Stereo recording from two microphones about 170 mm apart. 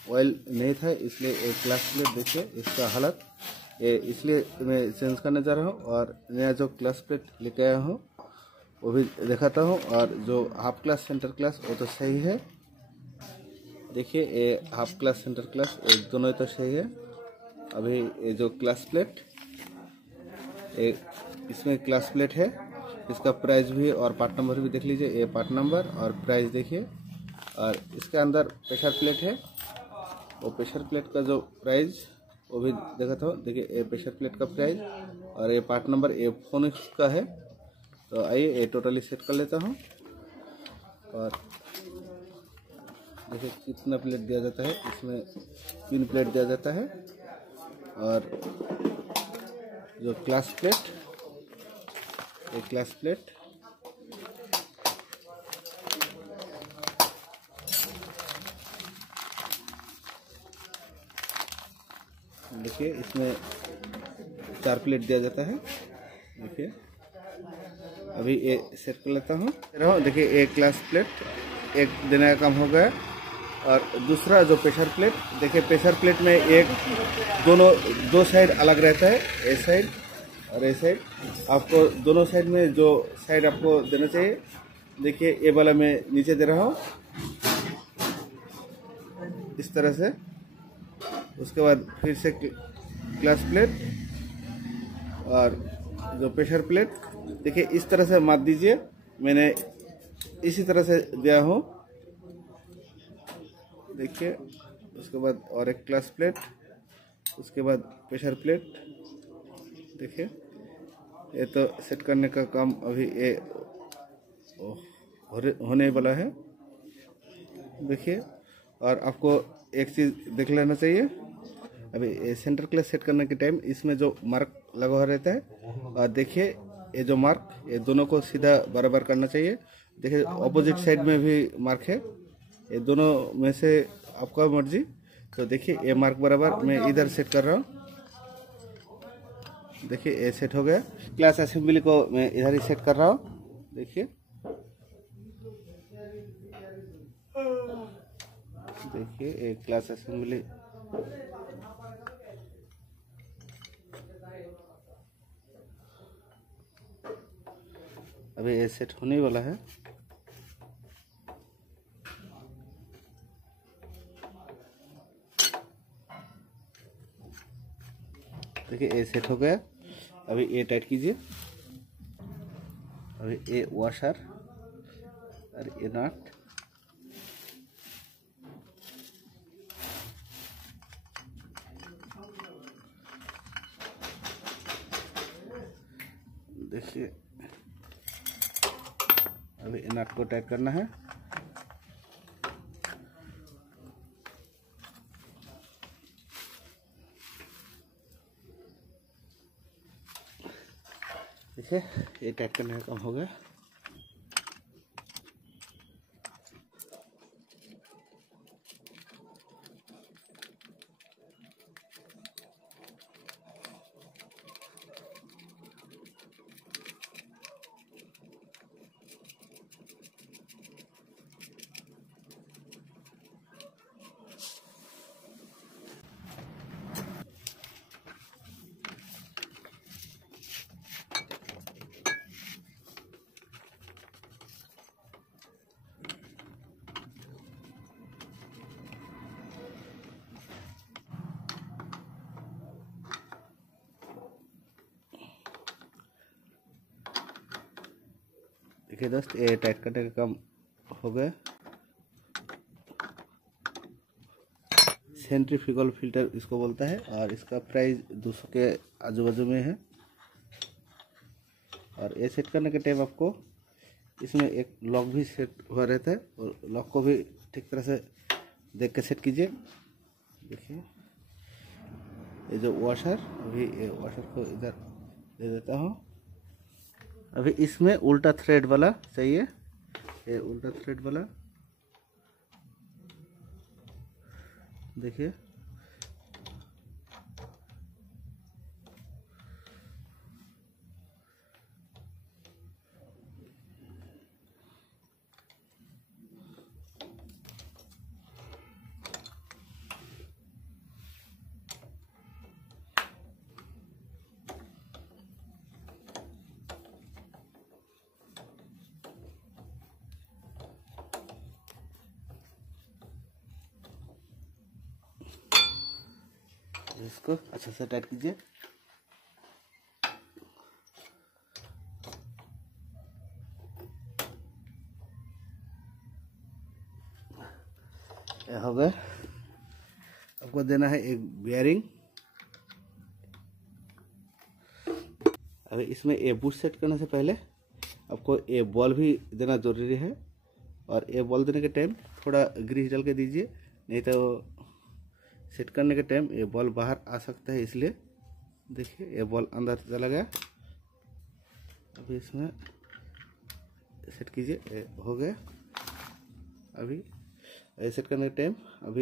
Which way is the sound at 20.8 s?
35° right (ahead or behind).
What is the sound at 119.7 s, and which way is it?
Speech, 50° right (ahead or behind).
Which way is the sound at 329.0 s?
55° right (ahead or behind).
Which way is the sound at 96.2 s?
55° right (ahead or behind).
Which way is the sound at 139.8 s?
55° right (ahead or behind).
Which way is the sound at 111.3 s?
50° right (ahead or behind).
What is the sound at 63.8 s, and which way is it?
Music, 30° right (ahead or behind).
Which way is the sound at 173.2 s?
70° right (ahead or behind).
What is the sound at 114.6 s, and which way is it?
A man's voice, 45° right (ahead or behind).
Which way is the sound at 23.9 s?
35° right (ahead or behind).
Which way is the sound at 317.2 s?
60° right (ahead or behind).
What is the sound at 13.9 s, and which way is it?
Speech, 30° right (ahead or behind).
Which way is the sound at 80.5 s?
45° right (ahead or behind).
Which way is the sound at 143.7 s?
45° right (ahead or behind).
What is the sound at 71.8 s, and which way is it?
Speech, 55° right (ahead or behind).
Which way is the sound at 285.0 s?
90° right.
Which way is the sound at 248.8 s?
55° right (ahead or behind).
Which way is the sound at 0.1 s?
25° right (ahead or behind).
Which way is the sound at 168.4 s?
60° right (ahead or behind).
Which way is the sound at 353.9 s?
55° right (ahead or behind).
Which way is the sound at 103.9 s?
50° right (ahead or behind).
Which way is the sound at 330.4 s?
75° right (ahead or behind).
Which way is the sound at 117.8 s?
55° right (ahead or behind).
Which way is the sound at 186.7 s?
75° right (ahead or behind).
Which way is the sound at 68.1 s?
35° right (ahead or behind).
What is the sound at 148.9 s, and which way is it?
Speech, 50° right (ahead or behind).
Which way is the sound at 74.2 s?
55° right (ahead or behind).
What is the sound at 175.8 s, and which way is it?
Cutlery, 75° right (ahead or behind).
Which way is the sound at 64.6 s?
40° right (ahead or behind).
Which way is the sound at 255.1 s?
40° right (ahead or behind).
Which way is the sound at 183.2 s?
20° right (ahead or behind).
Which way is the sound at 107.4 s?
50° right (ahead or behind).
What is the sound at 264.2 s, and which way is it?
Speech, 55° right (ahead or behind).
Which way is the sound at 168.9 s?
60° right (ahead or behind).